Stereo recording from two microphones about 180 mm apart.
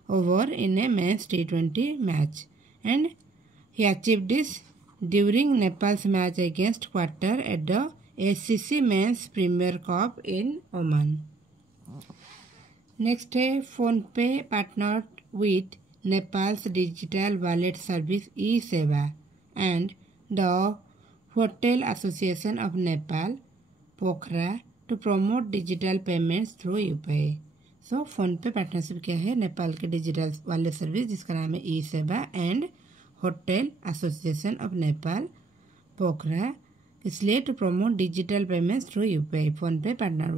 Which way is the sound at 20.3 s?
45° right (ahead or behind).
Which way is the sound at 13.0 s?
40° right (ahead or behind).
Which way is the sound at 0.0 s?
45° right (ahead or behind).